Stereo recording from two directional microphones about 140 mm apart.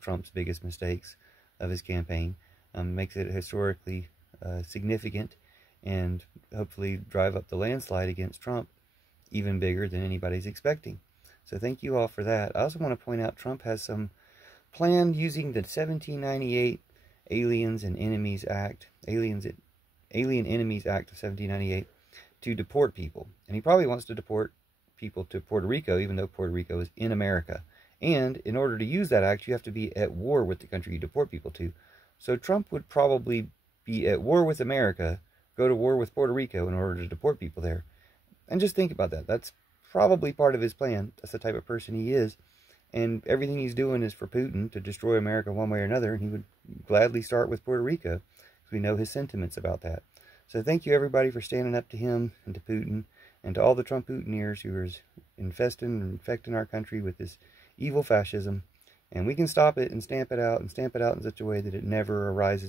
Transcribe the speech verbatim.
Trump's biggest mistakes of his campaign, um, makes it historically uh, significant, and hopefully drive up the landslide against Trump even bigger than anybody's expecting. So thank you all for that. I also want to point out Trump has some plan using the seventeen ninety-eight Aliens and Enemies Act, Aliens, Alien Enemies Act of seventeen ninety-eight, to deport people. And he probably wants to deport people to Puerto Rico, even though Puerto Rico is in America. And in order to use that act, you have to be at war with the country you deport people to. So Trump would probably be at war with America, go to war with Puerto Rico in order to deport people there. And just think about that. That's probably part of his plan. That's the type of person he is. And everything he's doing is for Putin to destroy America one way or another. And he would gladly start with Puerto Rico, because we know his sentiments about that. So thank you, everybody, for standing up to him and to Putin, and to all the Trump Putineers who are infesting and infecting our country with this evil fascism. And we can stop it and stamp it out and stamp it out in such a way that it never arises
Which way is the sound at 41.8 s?
20° left (ahead or behind).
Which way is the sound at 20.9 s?
20° left (ahead or behind).